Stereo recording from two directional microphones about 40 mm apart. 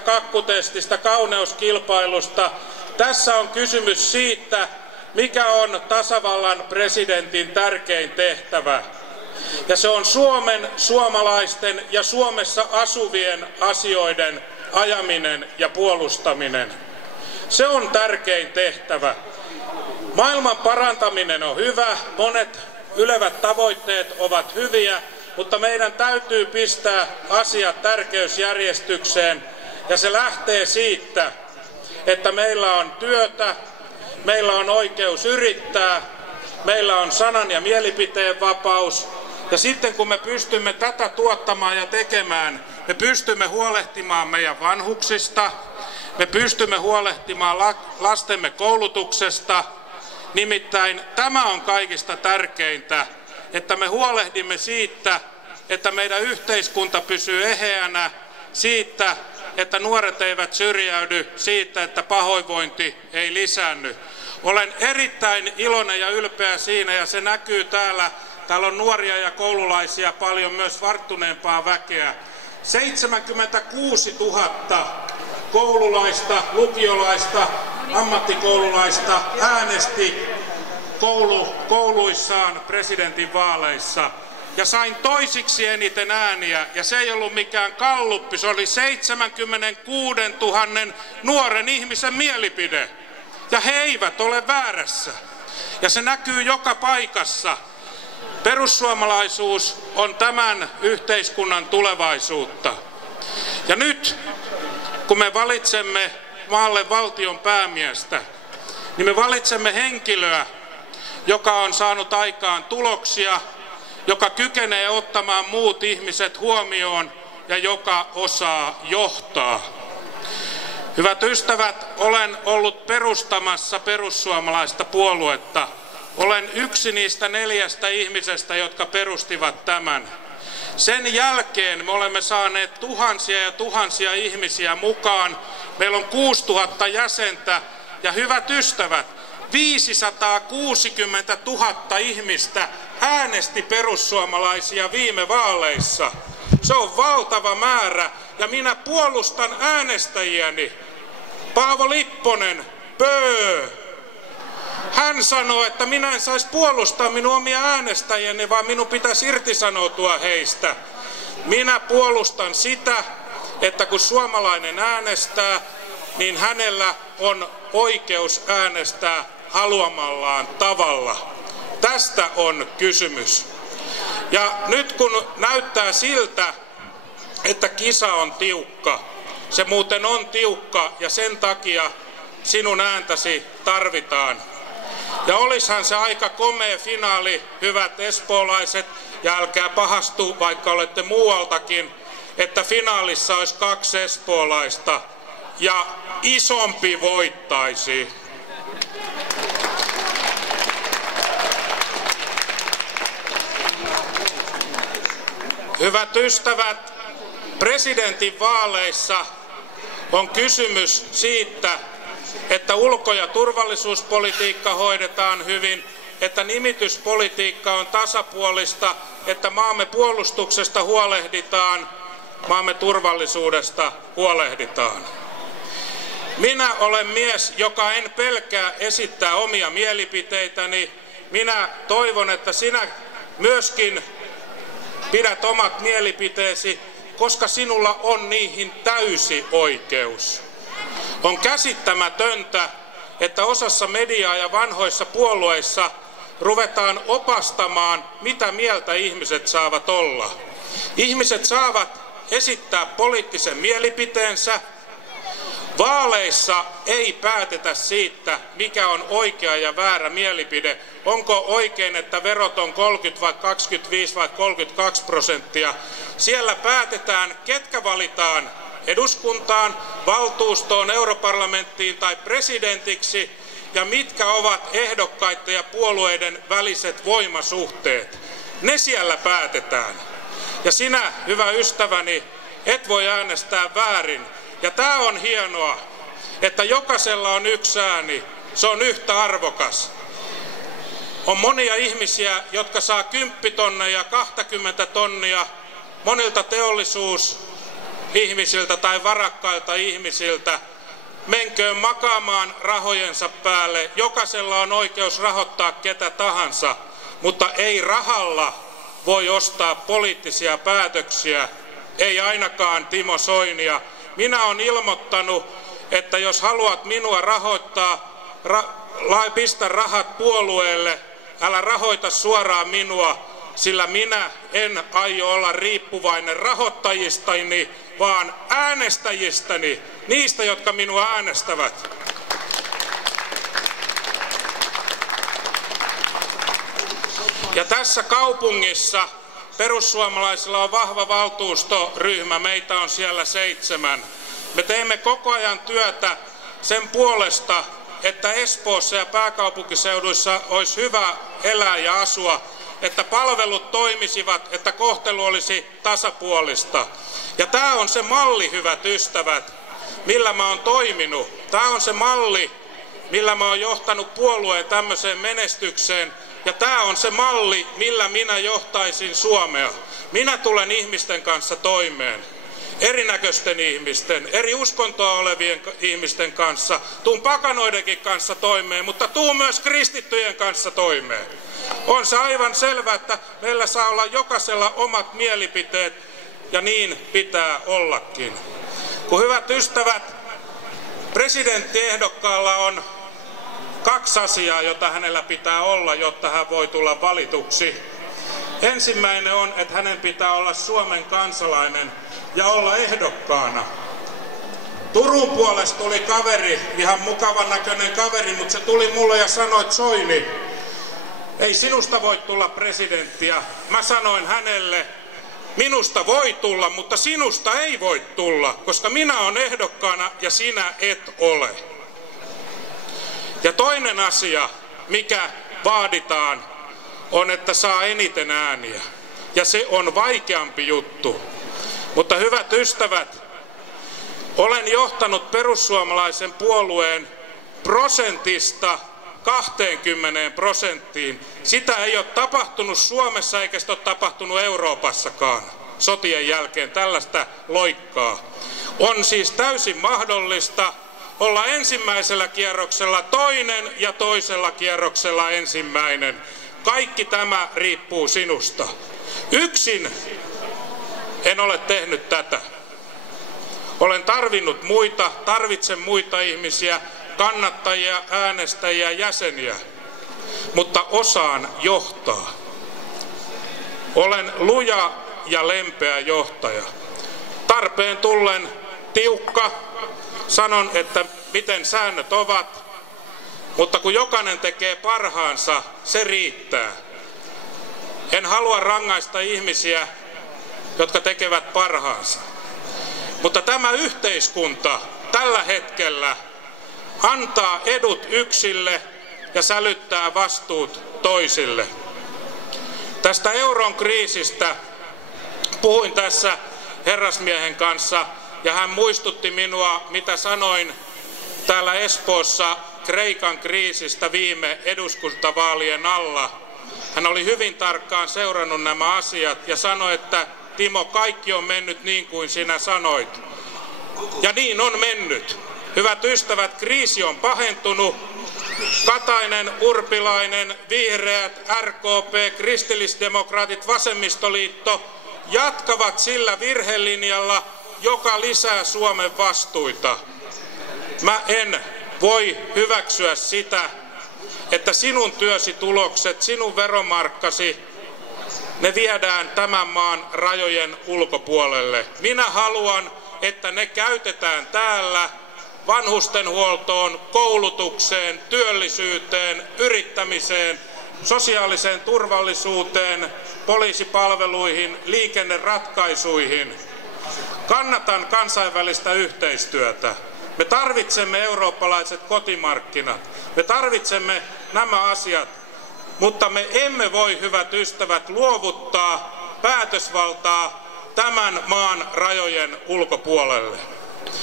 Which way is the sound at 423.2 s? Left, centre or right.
Left.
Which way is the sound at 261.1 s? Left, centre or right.
Left.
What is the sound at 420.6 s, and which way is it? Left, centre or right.
A man's voice, left.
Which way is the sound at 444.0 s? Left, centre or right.
Left.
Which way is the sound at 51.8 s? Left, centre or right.
Left.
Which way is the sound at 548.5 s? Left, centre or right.
Left.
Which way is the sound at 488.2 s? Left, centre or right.
Left.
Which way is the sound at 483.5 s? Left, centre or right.
Left.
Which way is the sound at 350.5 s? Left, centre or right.
Left.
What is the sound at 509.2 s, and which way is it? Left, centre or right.
A man's voice, left.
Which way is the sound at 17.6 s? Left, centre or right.
Left.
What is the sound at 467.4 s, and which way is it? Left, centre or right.
A man's voice, left.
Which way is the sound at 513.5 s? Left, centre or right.
Left.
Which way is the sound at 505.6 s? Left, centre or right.
Left.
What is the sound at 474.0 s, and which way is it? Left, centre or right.
A man's voice, left.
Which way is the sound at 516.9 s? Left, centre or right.
Left.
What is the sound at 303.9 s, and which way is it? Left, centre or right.
A man's voice, left.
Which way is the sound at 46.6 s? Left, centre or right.
Centre.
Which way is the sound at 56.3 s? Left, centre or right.
Left.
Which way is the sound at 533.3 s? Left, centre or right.
Left.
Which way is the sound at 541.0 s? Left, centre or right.
Left.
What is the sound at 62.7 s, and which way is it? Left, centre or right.
A man's voice, centre.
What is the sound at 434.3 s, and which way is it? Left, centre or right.
A man's voice, left.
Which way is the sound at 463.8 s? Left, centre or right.
Left.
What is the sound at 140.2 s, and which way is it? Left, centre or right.
A man's voice, left.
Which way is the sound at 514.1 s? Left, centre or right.
Left.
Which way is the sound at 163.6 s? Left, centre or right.
Left.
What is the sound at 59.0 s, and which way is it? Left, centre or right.
A man's voice, left.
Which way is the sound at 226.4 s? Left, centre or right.
Left.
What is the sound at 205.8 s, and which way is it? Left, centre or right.
A man's voice, left.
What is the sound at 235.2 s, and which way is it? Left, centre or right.
A man's voice, left.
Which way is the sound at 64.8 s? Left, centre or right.
Left.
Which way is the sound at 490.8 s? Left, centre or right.
Left.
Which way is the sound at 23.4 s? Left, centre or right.
Left.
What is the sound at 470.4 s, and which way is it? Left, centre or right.
A man's voice, left.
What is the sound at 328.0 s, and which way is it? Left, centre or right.
A man's voice, left.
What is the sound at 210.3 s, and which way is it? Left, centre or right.
A man's voice, left.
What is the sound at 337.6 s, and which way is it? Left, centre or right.
A man's voice, left.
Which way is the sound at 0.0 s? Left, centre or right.
Left.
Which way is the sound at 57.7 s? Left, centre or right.
Centre.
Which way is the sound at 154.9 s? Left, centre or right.
Left.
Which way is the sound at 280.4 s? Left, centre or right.
Left.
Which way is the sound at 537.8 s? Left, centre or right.
Left.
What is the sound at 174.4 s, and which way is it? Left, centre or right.
A man's voice, left.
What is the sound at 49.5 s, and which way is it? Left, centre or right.
A man's voice, centre.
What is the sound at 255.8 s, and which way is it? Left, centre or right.
A man's voice, left.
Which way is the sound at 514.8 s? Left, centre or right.
Left.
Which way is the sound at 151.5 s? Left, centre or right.
Left.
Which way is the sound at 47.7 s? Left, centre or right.
Left.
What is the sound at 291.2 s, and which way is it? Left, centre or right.
A man's voice, left.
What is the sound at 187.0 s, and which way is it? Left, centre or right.
A man's voice, left.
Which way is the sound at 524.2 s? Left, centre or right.
Left.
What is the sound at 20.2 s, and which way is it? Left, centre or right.
A man's voice, left.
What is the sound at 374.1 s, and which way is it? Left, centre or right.
A man's voice, left.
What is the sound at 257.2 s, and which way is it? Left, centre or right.
A man's voice, left.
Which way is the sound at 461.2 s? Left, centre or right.
Left.